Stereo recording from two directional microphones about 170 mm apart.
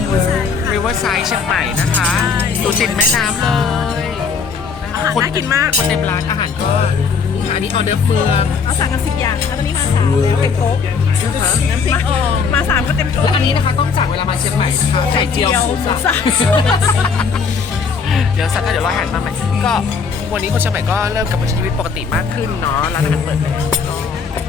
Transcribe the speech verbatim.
ริเวอร์ไซด์เชียงใหม่นะคะอยู่ติดแม่น้ำเลยอาหารน่ากินมากคนเต็มร้านอาหารก็อันนี้ออเดอร์เฟืองเราสั่งกันสิบอย่างแล้วตอนนี้มาสามแล้วเป็นโต๊ะน้ำพริกอ่องมาสามก็เต็มโต๊ะและอันนี้นะคะต้องสั่งเวลามาเชียงใหม่นะคะไข่เจียวหมูสับเดี๋ยวสักก็เดี๋ยวเราหันมาใหม่ก็วันนี้คนเชียงใหม่ก็เริ่มกลับมาใช้ชีวิตปกติมากขึ้นเนาะร้านอาหารเปิดแล้ว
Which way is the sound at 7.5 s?
35° left (ahead or behind).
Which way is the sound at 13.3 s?
30° left (ahead or behind).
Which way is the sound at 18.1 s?
Centre (ahead or behind).